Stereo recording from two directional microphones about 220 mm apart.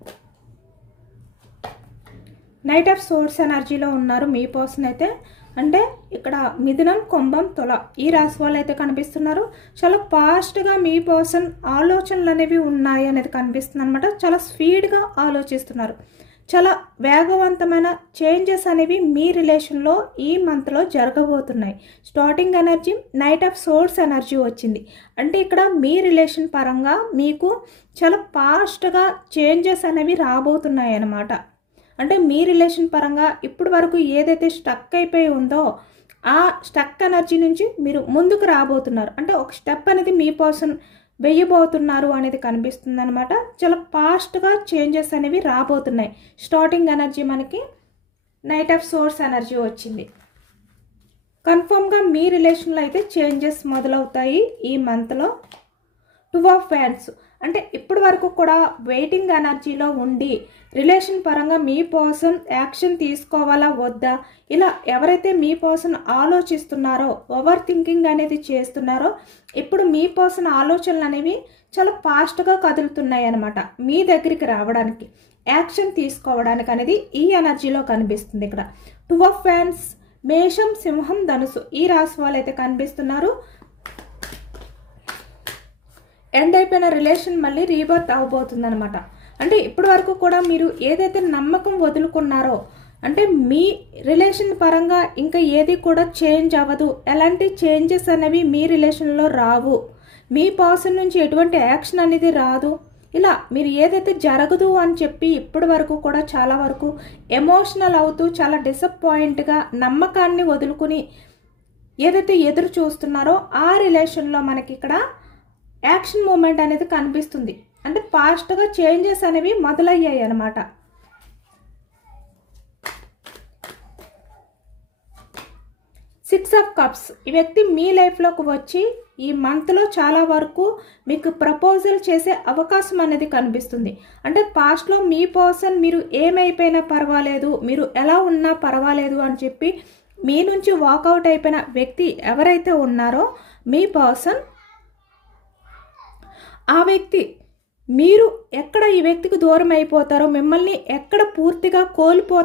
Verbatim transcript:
Knight of swords ఎనర్జీలో ఉన్నారు మీ person అయితే. అంటే ఇక్కడ మిథునం, కుంభం, తుల ఈ రాశి వాళ్ళు అయితే కనిపిస్తున్నారు. చాలా ఫాస్ట్గా మీ పర్సన్ ఆలోచనలు అనేవి ఉన్నాయి అనేది కనిపిస్తుంది అనమాట. చాలా స్పీడ్గా ఆలోచిస్తున్నారు. చాలా వేగవంతమైన చేంజెస్ అనేవి మీ రిలేషన్లో ఈ మంత్లో జరగబోతున్నాయి. Starting energy knight of swords energy వచ్చింది. అంటే ఇక్కడ మీ రిలేషన్ పరంగా మీకు చాలా ఫాస్ట్గా చేంజెస్ అనేవి రాబోతున్నాయి అన్నమాట. అంటే మీ రిలేషన్ పరంగా ఇప్పటి వరకు ఏదైతే స్టక్ అయిపోయి ఉందో ఆ స్టక్ ఎనర్జీ నుంచి మీరు ముందుకు రాబోతున్నారు. అంటే ఒక స్టెప్ అనేది మీ పర్సన్ వెయ్యబోతున్నారు అనేది కనిపిస్తుంది అనమాట. చాలా ఫాస్ట్గా చేంజెస్ అనేవి రాబోతున్నాయి. స్టార్టింగ్ ఎనర్జీ మనకి నైట్ ఆఫ్ సోర్స్ ఎనర్జీ వచ్చింది. కన్ఫర్మ్గా మీ రిలేషన్లో అయితే చేంజెస్ మొదలవుతాయి ఈ మంత్లో. టూ ఆఫ్ ఫ్యాన్స్ అంటే ఇప్పటి వరకు కూడా వెయిటింగ్ ఎనర్జీలో ఉండి రిలేషన్ పరంగా మీ పర్సన్ యాక్షన్ తీసుకోవాలా వద్దా ఇలా ఎవరైతే మీ పర్సన్ ఆలోచిస్తున్నారో, ఓవర్ థింకింగ్ అనేది చేస్తున్నారో, ఇప్పుడు మీ పర్సన్ ఆలోచనలు అనేవి చాలా ఫాస్ట్గా కదులుతున్నాయి అన్నమాట. మీ దగ్గరికి రావడానికి, యాక్షన్ తీసుకోవడానికి అనేది ఈ ఎనర్జీలో కనిపిస్తుంది. ఇక్కడ టూ ఆఫ్ ఫ్యాన్స్, మేషం, సింహం, ధనుసు ఈ రాశి వాళ్ళు అయితే కనిపిస్తున్నారు. ఎండ్ అయిపోయిన రిలేషన్ మళ్ళీ రీబర్త్ అవబోతుంది అనమాట. అంటే ఇప్పటి వరకు కూడా మీరు ఏదైతే నమ్మకం వదులుకున్నారో, అంటే మీ రిలేషన్ పరంగా ఇంకా ఏది కూడా చేంజ్ అవ్వదు, ఎలాంటి చేంజెస్ అనేవి మీ రిలేషన్లో రావు, మీ పర్సన్ నుంచి ఎటువంటి యాక్షన్ అనేది రాదు, ఇలా మీరు ఏదైతే జరగదు అని చెప్పి ఇప్పటి వరకు కూడా చాలా వరకు ఎమోషనల్ అవుతూ చాలా డిసప్పాయింట్గా నమ్మకాన్ని వదులుకుని ఏదైతే ఎదురు చూస్తున్నారో ఆ రిలేషన్లో మనకి ఇక్కడ యాక్షన్ మూమెంట్ అనేది కనిపిస్తుంది. అంటే ఫాస్ట్గా చేంజెస్ అనేవి మొదలయ్యాయి అన్నమాట. సిక్స్ ఆఫ్ కప్స్, ఈ వ్యక్తి మీ లైఫ్లోకి వచ్చి ఈ మంత్లో చాలా వరకు మీకు ప్రపోజల్ చేసే అవకాశం అనేది కనిపిస్తుంది. అంటే పాస్ట్లో మీ పర్సన్ మీరు ఏమైపోయినా పర్వాలేదు, మీరు ఎలా ఉన్నా పర్వాలేదు అని చెప్పి మీ నుంచి వాకౌట్ అయిపోయిన వ్యక్తి ఎవరైతే ఉన్నారో మీ పర్సన్, ఆ వ్యక్తి మీరు ఎక్కడ ఈ వ్యక్తికి దూరం అయిపోతారో, మిమ్మల్ని ఎక్కడ పూర్తిగా కోల్పోతారో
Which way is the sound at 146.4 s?
55° left (ahead or behind).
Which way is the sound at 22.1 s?
55° left (ahead or behind).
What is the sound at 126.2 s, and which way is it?
A woman's voice, 55° left (ahead or behind).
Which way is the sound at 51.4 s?
55° left (ahead or behind).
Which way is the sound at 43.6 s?
55° left (ahead or behind).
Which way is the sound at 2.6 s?
55° left (ahead or behind).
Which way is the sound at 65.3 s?
55° left (ahead or behind).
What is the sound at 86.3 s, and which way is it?
Speech, 55° left (ahead or behind).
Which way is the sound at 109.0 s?
55° left (ahead or behind).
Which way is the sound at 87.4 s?
55° left (ahead or behind).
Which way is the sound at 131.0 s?
55° left (ahead or behind).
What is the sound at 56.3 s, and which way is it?
A woman's voice, 50° left (ahead or behind).